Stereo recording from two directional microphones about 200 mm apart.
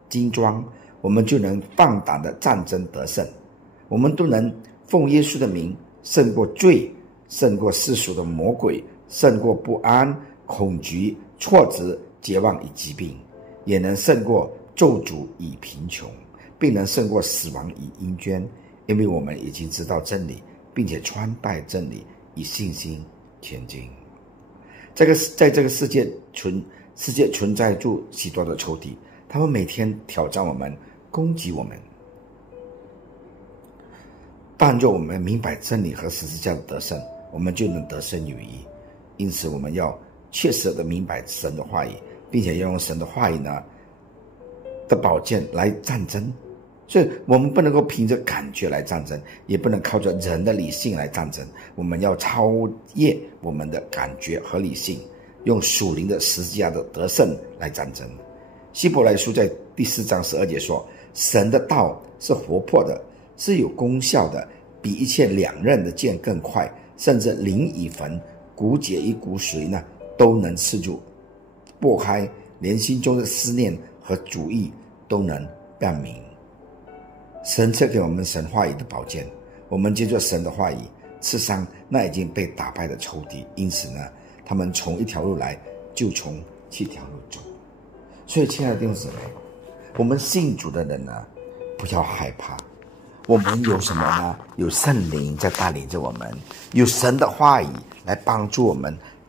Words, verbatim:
精装，我们就能放胆的战争得胜。我们都能奉耶稣的名胜过罪，胜过世俗的魔鬼，胜过不安、恐惧、挫折、绝望与疾病，也能胜过咒诅与贫穷，并能胜过死亡与阴间，因为我们已经知道真理，并且穿戴真理，以信心前进。这个在这个世界存世界存在住许多的仇敌，他们每天挑战我们，攻击我们。但若我们明白真理和十字架的得胜，我们就能得胜有余。因此我们要切实的明白神的话语，并且要用神的话语呢的宝剑来战争。所以我们不能够凭着感觉来战争，也不能靠着人的理性来战争，我们要超越我们的感觉和理性，用属灵的十字架的得胜来战争。希伯来书在第四章十二节说，神的道是活泼的，是有功效的，比一切两刃的剑更快，甚至灵与魂、骨节与骨髓呢都能刺入拨开，连心中的思念和主意都能辨明。神赐给我们神话语的宝剑，我们借着神的话语刺伤那已经被打败的仇敌，因此呢他们从一条路来，就从七条路走。所以亲爱的弟兄姊妹，我们信主的人呢不要害怕，我们有什么呢？有圣灵在带领着我们，有神的话语来帮助我们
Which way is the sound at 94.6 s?
5° right (ahead or behind).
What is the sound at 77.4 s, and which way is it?
Speech, 45° right (ahead or behind).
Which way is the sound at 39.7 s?
45° right (ahead or behind).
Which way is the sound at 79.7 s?
45° right (ahead or behind).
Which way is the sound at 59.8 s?
45° right (ahead or behind).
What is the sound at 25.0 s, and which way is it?
Speech, 45° right (ahead or behind).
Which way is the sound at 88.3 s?
45° right (ahead or behind).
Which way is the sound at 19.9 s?
45° right (ahead or behind).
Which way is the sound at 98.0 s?
20° right (ahead or behind).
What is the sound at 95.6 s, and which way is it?
Speech, 5° right (ahead or behind).